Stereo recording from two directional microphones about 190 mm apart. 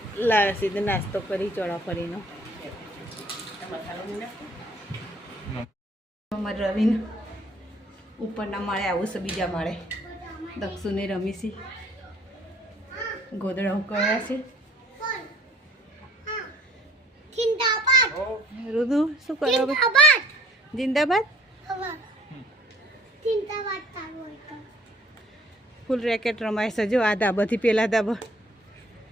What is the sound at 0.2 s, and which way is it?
Speech, 10° left (ahead or behind).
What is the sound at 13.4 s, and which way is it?
Speech, 10° left (ahead or behind).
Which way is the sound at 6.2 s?
Centre (ahead or behind).